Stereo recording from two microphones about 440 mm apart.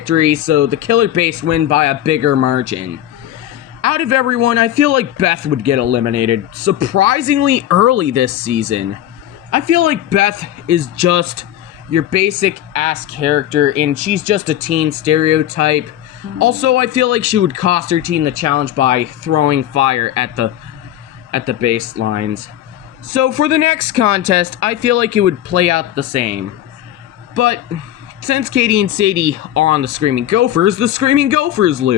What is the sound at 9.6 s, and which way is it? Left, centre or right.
A man's voice, right.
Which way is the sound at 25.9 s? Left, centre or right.
Centre.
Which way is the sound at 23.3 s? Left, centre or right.
Right.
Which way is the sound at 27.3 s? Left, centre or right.
Right.